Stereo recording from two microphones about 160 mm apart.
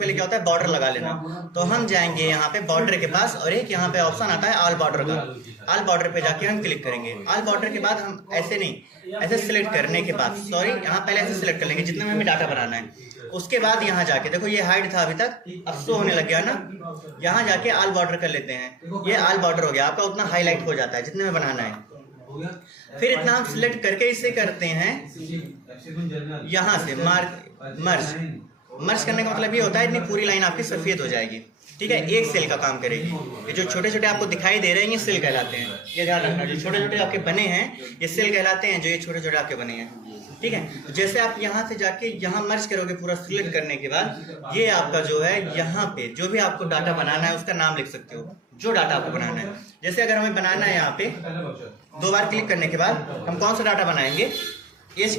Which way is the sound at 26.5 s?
90° left.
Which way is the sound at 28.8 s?
90° left.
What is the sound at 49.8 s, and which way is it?
Speech, 90° left.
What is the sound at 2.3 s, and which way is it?
Speech, 70° left (ahead or behind).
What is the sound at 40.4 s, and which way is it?
A man's voice, 90° left.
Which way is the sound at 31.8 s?
80° left.